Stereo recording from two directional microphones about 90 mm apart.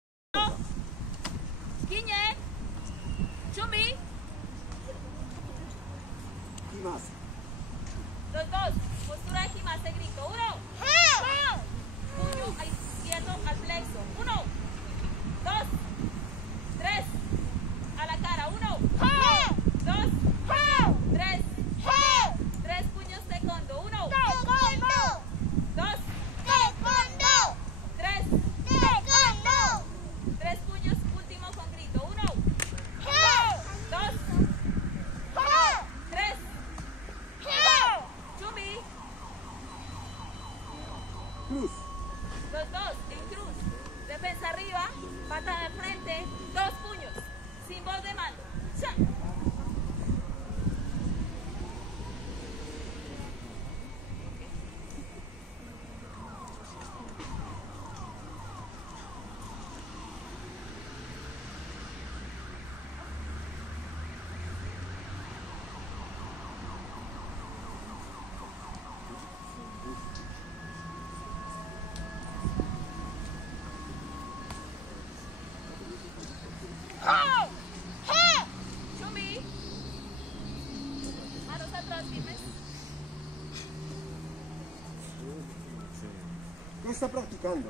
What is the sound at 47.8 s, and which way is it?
Speech, 15° right (ahead or behind).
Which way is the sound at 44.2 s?
15° right (ahead or behind).